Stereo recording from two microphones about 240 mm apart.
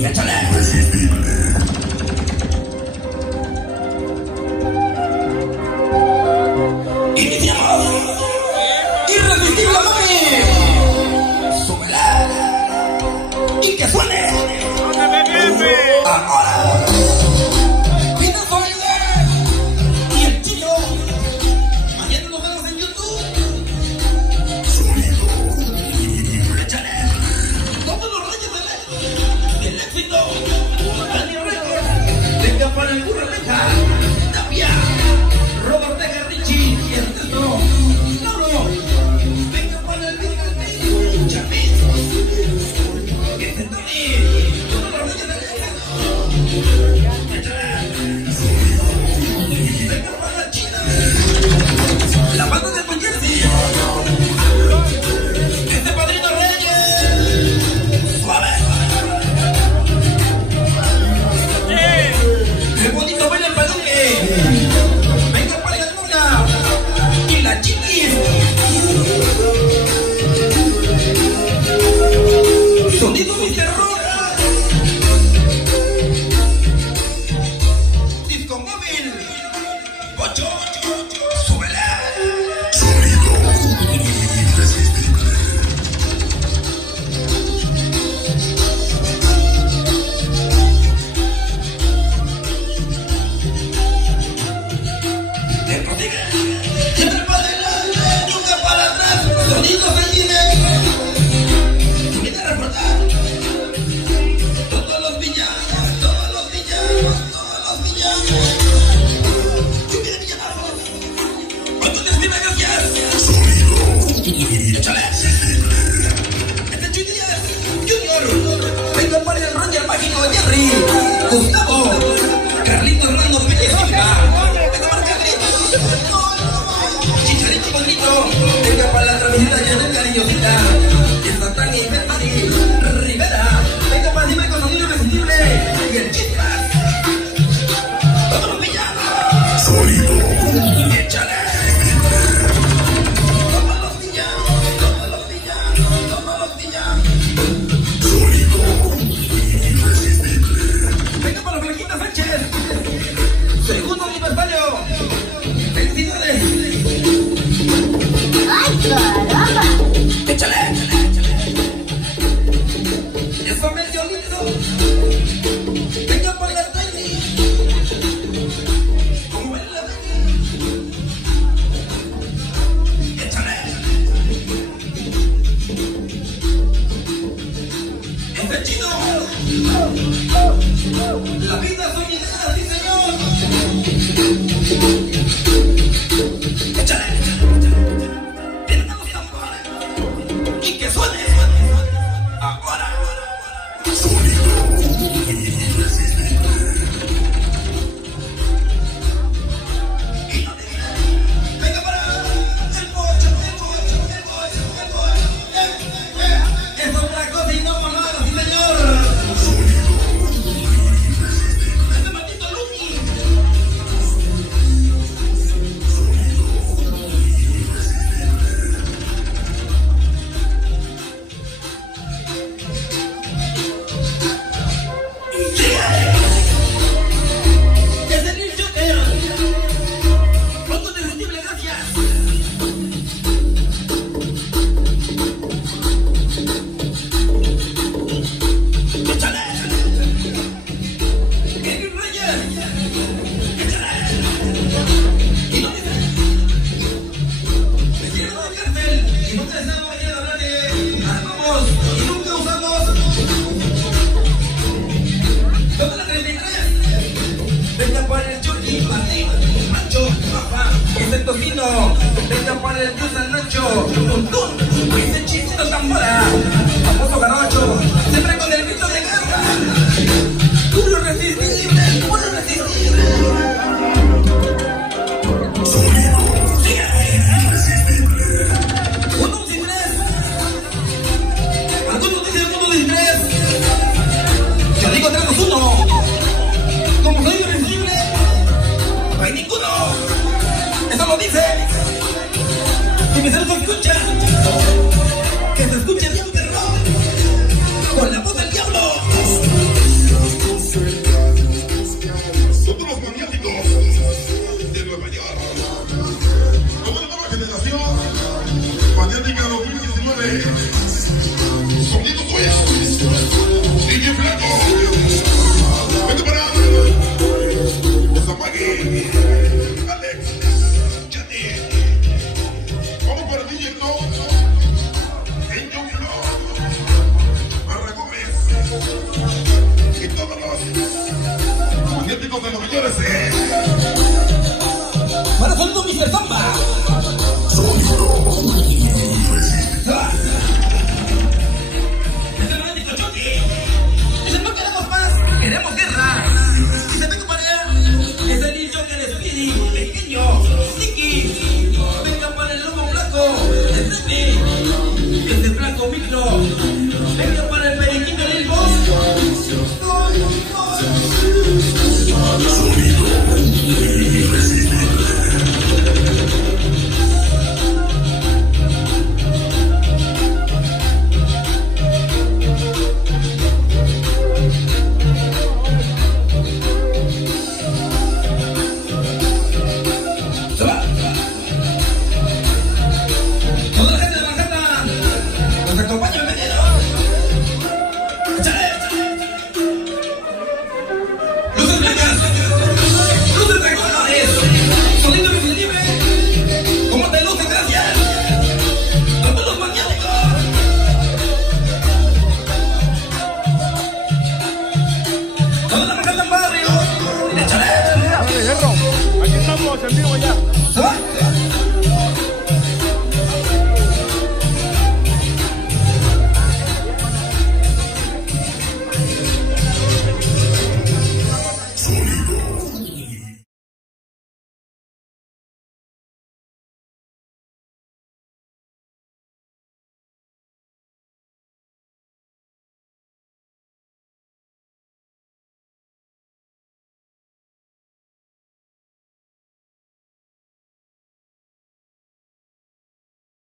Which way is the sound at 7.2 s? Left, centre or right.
Right.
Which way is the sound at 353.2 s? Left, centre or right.
Right.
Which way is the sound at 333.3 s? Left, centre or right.
Right.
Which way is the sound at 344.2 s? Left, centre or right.
Left.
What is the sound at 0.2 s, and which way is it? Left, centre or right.
Music, centre.